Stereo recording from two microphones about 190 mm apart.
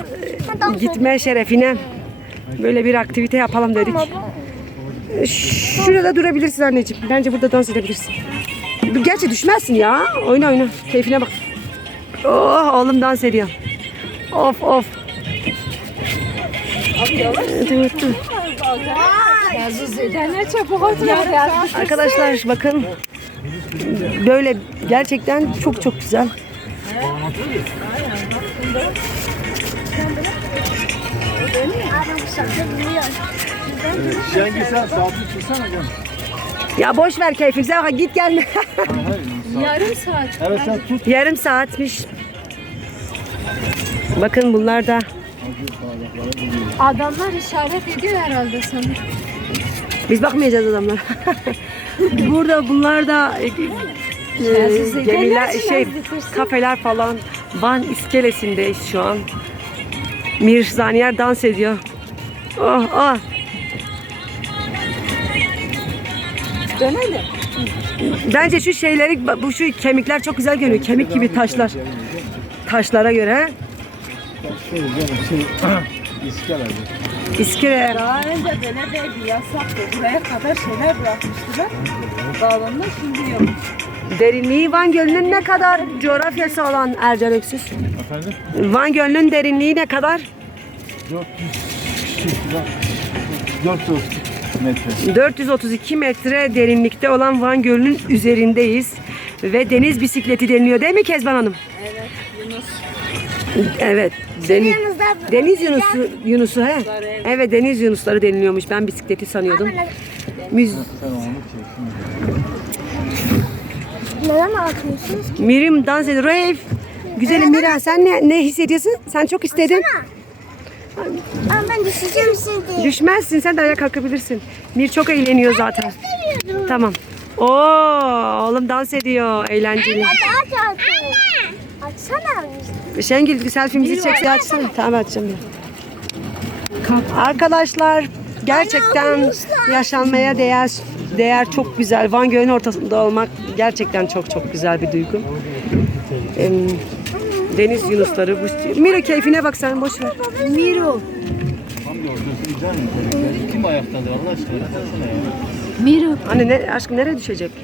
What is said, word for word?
gitme şerefine böyle bir aktivite yapalım dedik. Şurada durabilirsin anneciğim. Bence burada dans edebilirsin. Gerçi düşmezsin ya. Oyna oyna. Keyfine bak. Oh oğlum dans ediyor. Of of. Arkadaşlar bakın. Böyle gerçekten çok çok güzel. Ya boş ver keyfim. Sen bak git gelme. Yarım saat. Evet sen tut. Yarım saatmiş. Bakın bunlar da. Adamlar işaret ediyor herhalde sana. Biz bakmayacağız adamlara. Burada bunlar da e, gemiler, şey, kafeler falan. Van iskelesindeyiz şu an. Mirzaniyer dans ediyor. Oh oh. Dönelim. Bence şu şeyleri, bu şu kemikler çok güzel görünüyor. Kemik gibi taşlar. Taşlara göre. İskele. Daha önce böyle değildi, yasaktı. Buraya kadar şeyler bırakmıştılar. Dağlanma şimdi yok. Derinliği Van Gölü'nün ne kadar coğrafyası olan Ercan Öksüz? Efendim? Van Gölü'nün derinliği ne kadar? dört yüz metre. dört yüz otuz iki metre derinlikte olan Van Gölü'nün üzerindeyiz. Ve deniz bisikleti deniliyor değil mi Kezban Hanım? Evet, Yunus. Evet, deniz, deniz Yunusu, Yunusu he. Evet, deniz Yunusları deniliyormuş. Ben bisikleti sanıyordum. Müz... Neden ağlıyorsunuz ki? Mirim dans ediyor. Reif. Güzelim Mira, sen ne, ne hissediyorsun? Sen çok istedin. Ama ben düşeceğim şimdi. Düşmezsin, sen de ayağa kalkabilirsin. Mir çok eğleniyor zaten. Tamam. Oo, oğlum dans ediyor, eğlenceli. Hadi aç aç. Açsana. Şengül selfie'mizi çekse açsana. Tamam açacağım ya. Arkadaşlar gerçekten yaşanmaya değer değer çok güzel. Van Gölü'nün ortasında olmak gerçekten çok çok güzel bir duygu. Ee, deniz yunusları. Bu... Miro keyfine bak sen, boş ver. Miro. Kim ayaktadır Allah aşkına? Miro. Anne ne, aşkım nereye düşecek?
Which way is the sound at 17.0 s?
10° left (ahead or behind).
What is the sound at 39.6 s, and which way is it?
A woman's voice, 55° right (ahead or behind).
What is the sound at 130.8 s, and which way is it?
Children playing, 45° right (ahead or behind).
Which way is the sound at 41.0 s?
5° right (ahead or behind).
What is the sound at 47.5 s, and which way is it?
Speech, 25° right (ahead or behind).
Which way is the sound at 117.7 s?
5° left (ahead or behind).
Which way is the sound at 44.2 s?
Centre (ahead or behind).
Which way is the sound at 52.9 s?
Centre (ahead or behind).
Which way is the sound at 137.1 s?
5° left (ahead or behind).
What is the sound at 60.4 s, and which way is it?
Speech, centre (ahead or behind).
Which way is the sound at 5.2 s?
15° left (ahead or behind).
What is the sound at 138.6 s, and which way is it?
Speech, 55° left (ahead or behind).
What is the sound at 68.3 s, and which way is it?
Speech, 5° right (ahead or behind).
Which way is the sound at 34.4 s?
65° left (ahead or behind).